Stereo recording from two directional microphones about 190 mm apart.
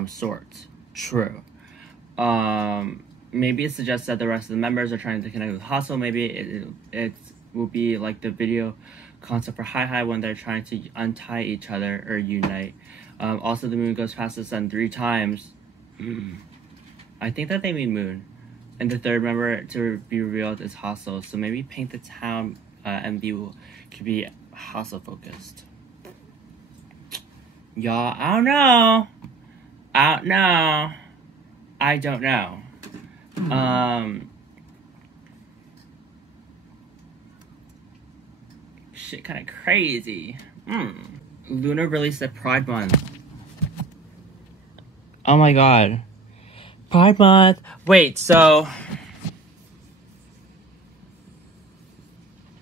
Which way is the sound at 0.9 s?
10° left (ahead or behind).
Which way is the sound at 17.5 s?
5° right (ahead or behind).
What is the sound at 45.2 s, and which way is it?
Speech, 35° left (ahead or behind).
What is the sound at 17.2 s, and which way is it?
Speech, 5° right (ahead or behind).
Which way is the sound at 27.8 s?
Centre (ahead or behind).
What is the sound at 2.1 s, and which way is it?
Speech, 5° right (ahead or behind).